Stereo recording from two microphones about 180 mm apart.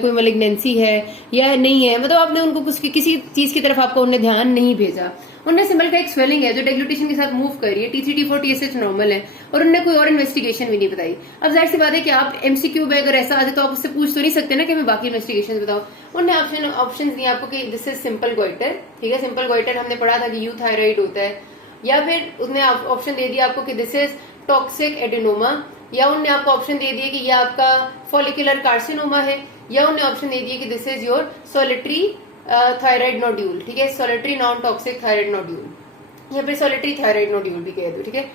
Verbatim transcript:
कोई मैलिग्नेंसी है या नहीं है, मतलब आपने उनको कुछ किसी चीज की तरफ आपका उन्हें ध्यान नहीं भेजा, उनने सिंबल का एक स्वेलिंग है जो डेग्लूटेशन के साथ मूव कर रही है, T three T four T S H normal है और उन्होंने कोई और इन्वेस्टिगेशन भी नहीं बताई। अब जाहिर सी बात है कि आप एमसीक्यू में अगर ऐसा आ जाए तो आप उससे पूछ तो नहीं सकते ना कि हमें बाकी इन्वेस्टिगेशन बताओ। उन्होंने ऑप्शन ऑप्शन दिए आपको कि दिस इज सिंपल गोइटर, ठीक है, सिंपल गोइटर हमने पढ़ा था कि यूथायराइड होता है, या फिर उसने ऑप्शन दे दिया आपको कि दिस इज टॉक्सिक एडेनोमा, या उन्होंने आपको ऑप्शन दे दिया कि ये आपका फॉलिकुलर कार्सिनोमा है, या उन्होंने ऑप्शन दे दिया कि this is your solitary thyroid nodule, ठीक है, solitary non toxic thyroid nodule या फिर सोलिटरी थायराइड नोड्यूल भी कह दो, ठीक है।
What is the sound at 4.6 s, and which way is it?
A woman's voice, 65° left (ahead or behind).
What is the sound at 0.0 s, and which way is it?
A woman's voice, 40° left (ahead or behind).